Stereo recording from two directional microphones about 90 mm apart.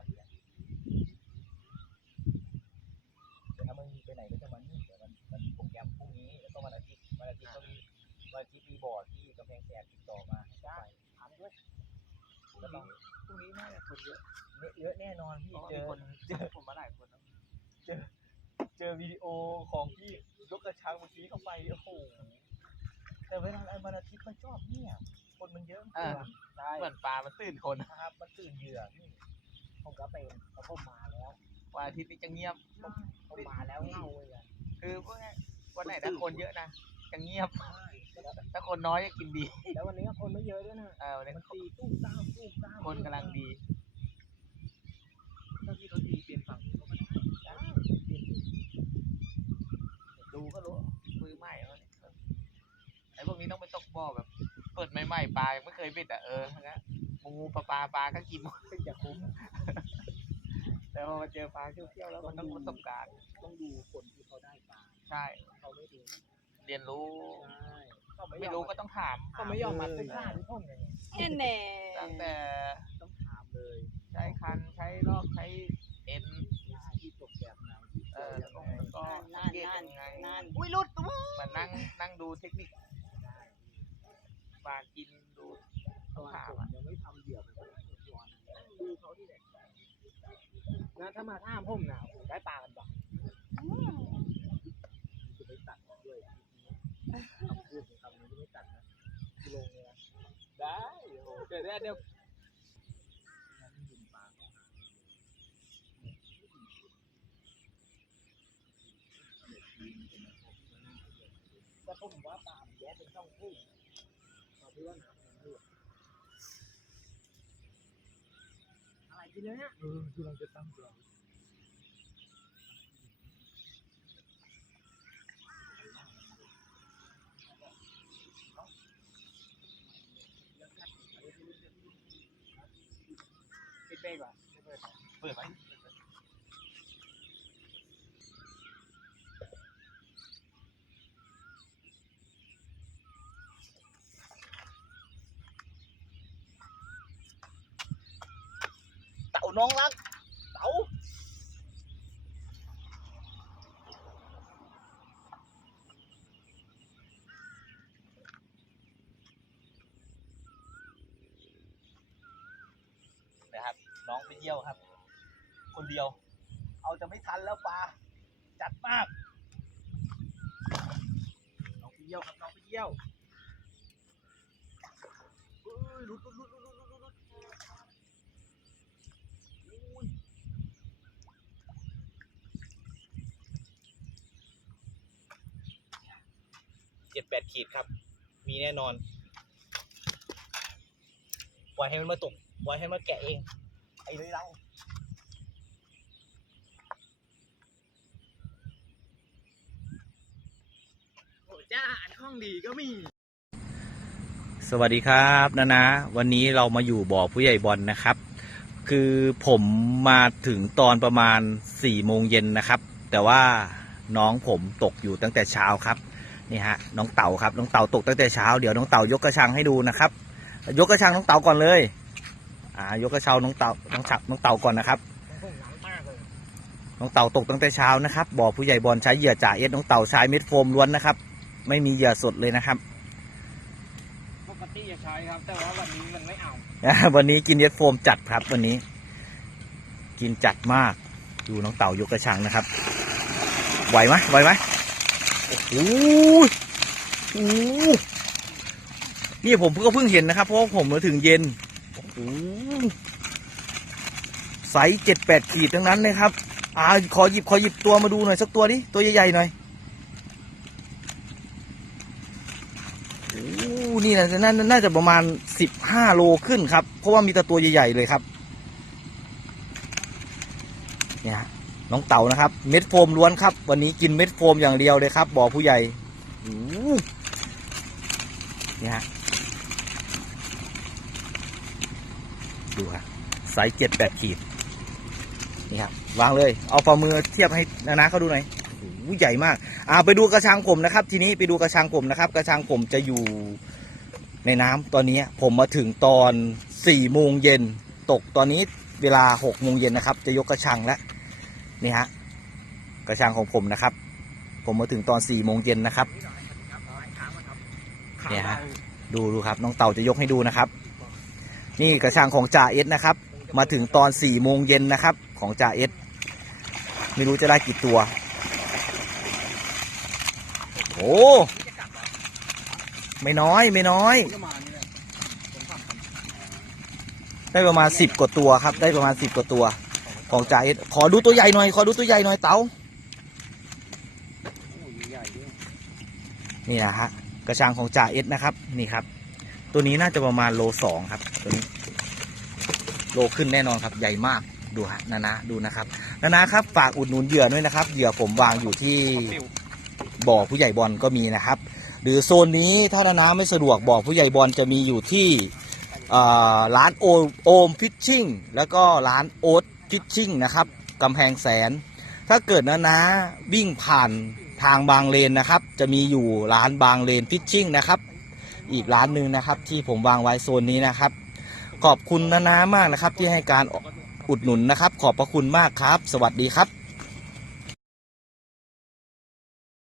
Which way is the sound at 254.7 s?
25° left (ahead or behind).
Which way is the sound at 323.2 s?
35° left (ahead or behind).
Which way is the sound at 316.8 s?
25° left (ahead or behind).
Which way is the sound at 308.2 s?
20° left (ahead or behind).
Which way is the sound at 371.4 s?
40° left (ahead or behind).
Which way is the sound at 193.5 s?
5° left (ahead or behind).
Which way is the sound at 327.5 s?
40° left (ahead or behind).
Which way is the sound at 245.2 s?
25° left (ahead or behind).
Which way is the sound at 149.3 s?
50° right (ahead or behind).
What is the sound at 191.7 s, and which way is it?
Speech, 60° right (ahead or behind).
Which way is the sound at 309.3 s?
20° left (ahead or behind).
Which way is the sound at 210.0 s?
20° left (ahead or behind).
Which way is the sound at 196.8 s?
Centre (ahead or behind).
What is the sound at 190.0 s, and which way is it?
Crunch, 45° left (ahead or behind).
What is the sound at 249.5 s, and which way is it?
Speech, 20° left (ahead or behind).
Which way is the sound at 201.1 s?
10° left (ahead or behind).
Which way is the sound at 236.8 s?
30° left (ahead or behind).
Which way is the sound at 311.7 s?
30° left (ahead or behind).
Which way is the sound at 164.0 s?
50° right (ahead or behind).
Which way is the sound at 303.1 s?
30° left (ahead or behind).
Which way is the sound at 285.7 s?
40° left (ahead or behind).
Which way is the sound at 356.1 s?
50° left (ahead or behind).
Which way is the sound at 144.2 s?
5° right (ahead or behind).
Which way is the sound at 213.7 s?
25° left (ahead or behind).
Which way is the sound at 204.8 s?
20° left (ahead or behind).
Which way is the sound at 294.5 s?
35° left (ahead or behind).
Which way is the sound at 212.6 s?
15° left (ahead or behind).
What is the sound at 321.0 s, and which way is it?
Speech, 35° left (ahead or behind).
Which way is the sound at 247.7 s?
30° left (ahead or behind).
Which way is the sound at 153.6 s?
10° left (ahead or behind).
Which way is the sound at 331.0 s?
45° left (ahead or behind).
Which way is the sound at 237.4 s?
30° left (ahead or behind).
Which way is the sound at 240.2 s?
25° left (ahead or behind).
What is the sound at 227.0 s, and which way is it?
A man's voice, 30° left (ahead or behind).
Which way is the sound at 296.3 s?
50° left (ahead or behind).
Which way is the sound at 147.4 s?
Centre (ahead or behind).